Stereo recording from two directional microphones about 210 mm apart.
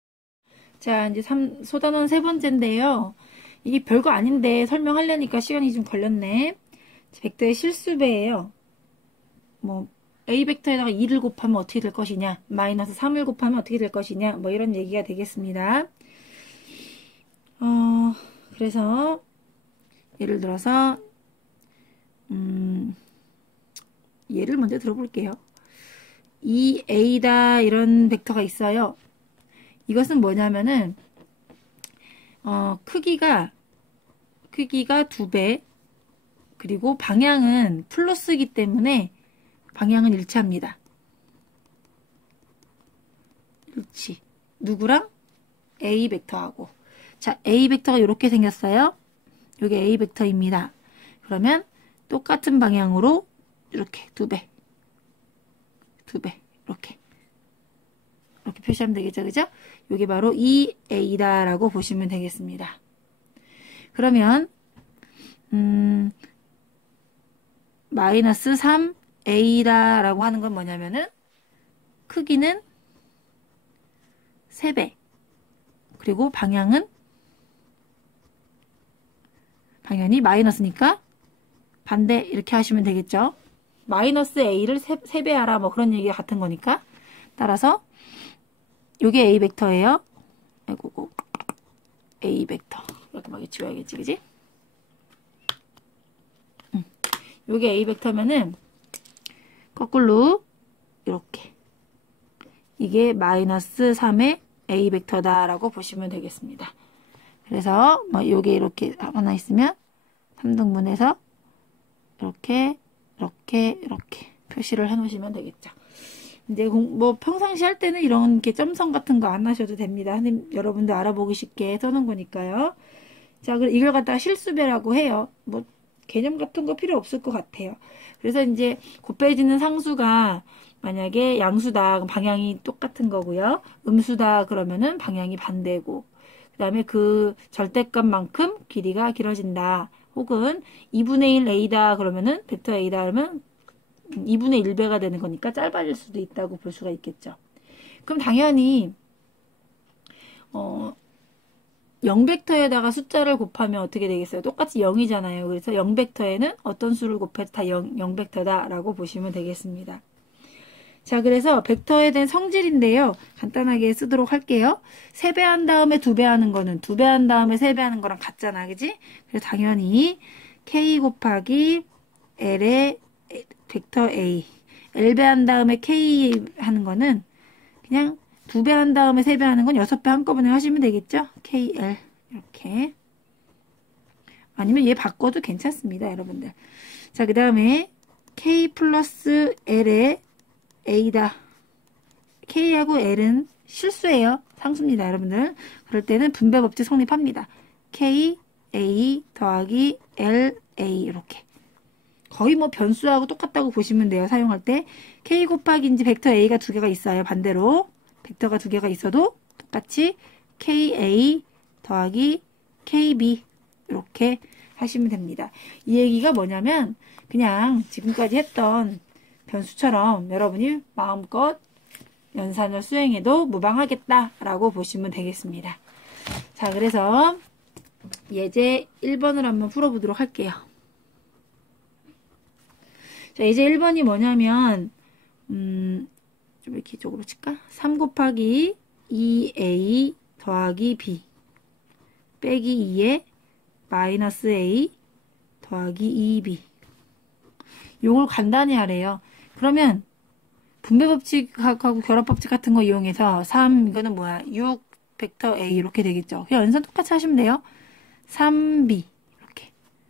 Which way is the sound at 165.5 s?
35° left (ahead or behind).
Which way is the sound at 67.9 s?
45° left (ahead or behind).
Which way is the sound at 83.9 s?
25° left (ahead or behind).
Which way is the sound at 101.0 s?
40° left (ahead or behind).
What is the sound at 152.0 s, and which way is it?
Speech, 45° left (ahead or behind).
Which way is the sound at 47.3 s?
40° left (ahead or behind).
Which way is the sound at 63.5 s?
35° left (ahead or behind).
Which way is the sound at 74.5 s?
45° left (ahead or behind).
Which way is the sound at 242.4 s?
45° left (ahead or behind).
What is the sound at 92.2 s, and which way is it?
Speech, 40° left (ahead or behind).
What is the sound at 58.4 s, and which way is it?
A woman's voice, 40° left (ahead or behind).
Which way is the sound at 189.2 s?
45° left (ahead or behind).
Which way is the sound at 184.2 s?
45° left (ahead or behind).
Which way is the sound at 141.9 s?
25° left (ahead or behind).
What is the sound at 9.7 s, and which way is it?
A woman's voice, 35° left (ahead or behind).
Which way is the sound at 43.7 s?
45° left (ahead or behind).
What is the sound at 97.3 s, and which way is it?
Speech, 25° left (ahead or behind).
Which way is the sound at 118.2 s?
35° left (ahead or behind).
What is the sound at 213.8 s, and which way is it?
Speech, 45° left (ahead or behind).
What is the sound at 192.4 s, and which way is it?
A woman's voice, 45° left (ahead or behind).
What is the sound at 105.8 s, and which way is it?
Speech, 25° left (ahead or behind).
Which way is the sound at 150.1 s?
30° left (ahead or behind).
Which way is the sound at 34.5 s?
45° left (ahead or behind).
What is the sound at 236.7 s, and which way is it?
Speech, 40° left (ahead or behind).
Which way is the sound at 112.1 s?
40° left (ahead or behind).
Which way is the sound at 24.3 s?
45° left (ahead or behind).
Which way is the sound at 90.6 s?
40° left (ahead or behind).